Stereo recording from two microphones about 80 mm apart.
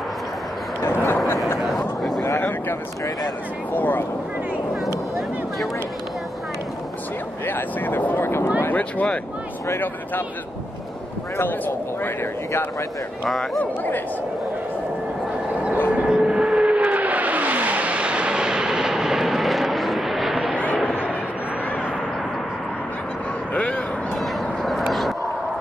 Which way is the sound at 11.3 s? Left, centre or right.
Left.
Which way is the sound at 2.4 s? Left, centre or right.
Left.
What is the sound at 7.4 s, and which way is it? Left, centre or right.
Speech, left.